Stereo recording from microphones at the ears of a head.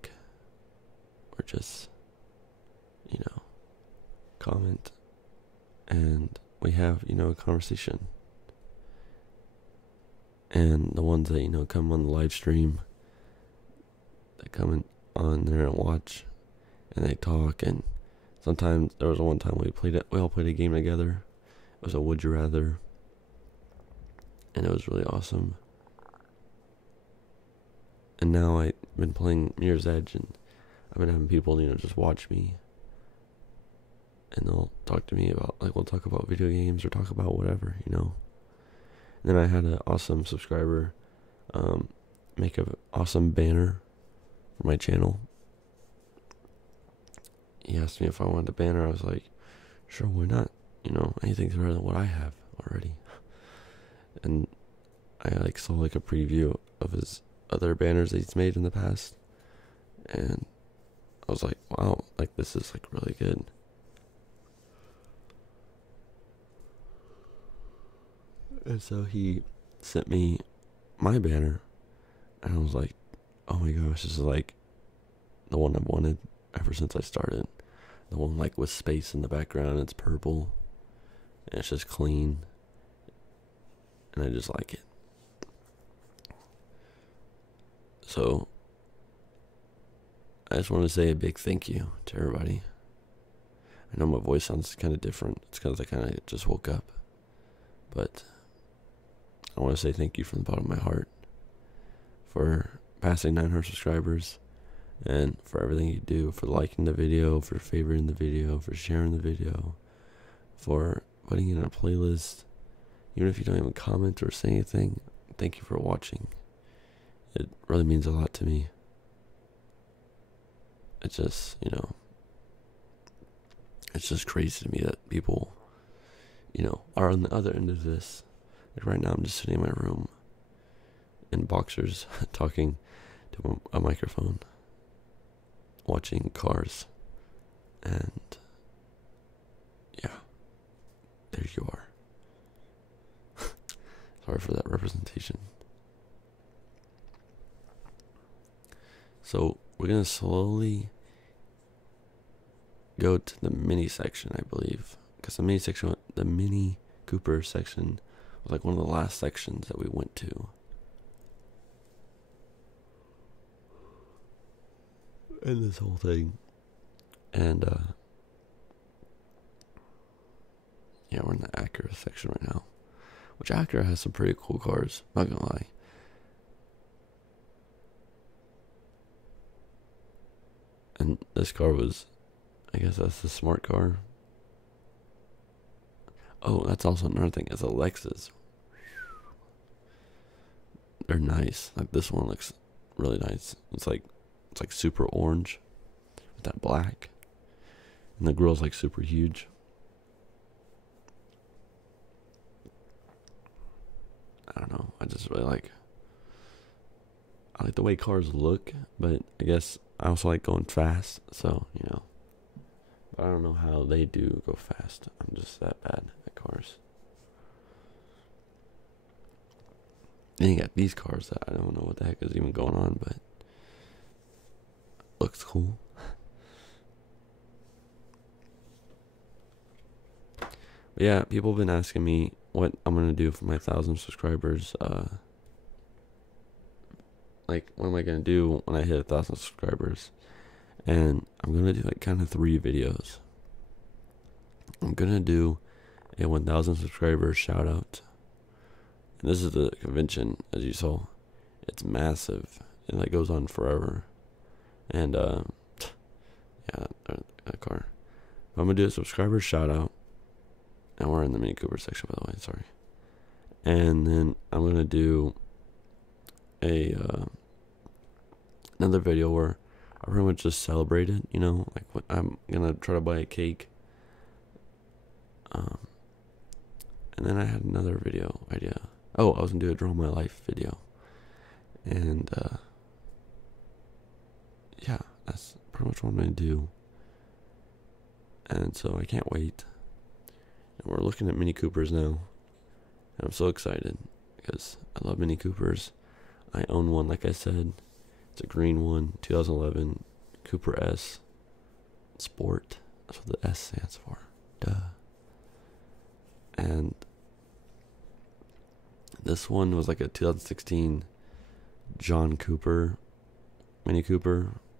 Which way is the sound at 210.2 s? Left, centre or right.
Centre.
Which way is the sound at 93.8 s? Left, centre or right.
Centre.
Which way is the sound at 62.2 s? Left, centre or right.
Left.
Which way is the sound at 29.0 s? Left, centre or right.
Left.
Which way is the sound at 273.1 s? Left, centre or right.
Right.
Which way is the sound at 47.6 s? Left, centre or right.
Right.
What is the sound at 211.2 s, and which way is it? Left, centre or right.
Speech, left.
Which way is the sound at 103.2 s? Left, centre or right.
Centre.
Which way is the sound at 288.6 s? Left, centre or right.
Centre.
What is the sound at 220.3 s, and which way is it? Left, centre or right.
Speech, right.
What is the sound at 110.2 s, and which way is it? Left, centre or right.
Speech, centre.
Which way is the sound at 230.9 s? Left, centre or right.
Left.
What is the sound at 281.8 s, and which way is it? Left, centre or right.
Speech, right.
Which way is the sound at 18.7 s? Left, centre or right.
Right.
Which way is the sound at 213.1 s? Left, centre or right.
Left.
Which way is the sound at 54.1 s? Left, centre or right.
Right.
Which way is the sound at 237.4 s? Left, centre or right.
Left.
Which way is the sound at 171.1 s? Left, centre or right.
Left.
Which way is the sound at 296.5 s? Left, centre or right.
Left.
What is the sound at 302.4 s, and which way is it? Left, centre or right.
Speech, left.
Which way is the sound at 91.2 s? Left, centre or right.
Centre.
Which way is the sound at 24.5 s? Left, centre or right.
Right.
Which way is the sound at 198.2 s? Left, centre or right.
Right.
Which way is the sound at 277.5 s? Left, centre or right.
Left.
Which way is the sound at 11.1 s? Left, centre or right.
Left.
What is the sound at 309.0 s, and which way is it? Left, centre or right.
Speech, right.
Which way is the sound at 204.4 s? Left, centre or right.
Right.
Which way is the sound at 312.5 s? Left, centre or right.
Right.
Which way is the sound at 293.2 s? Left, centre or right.
Centre.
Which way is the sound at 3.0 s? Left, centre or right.
Right.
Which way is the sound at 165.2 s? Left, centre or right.
Left.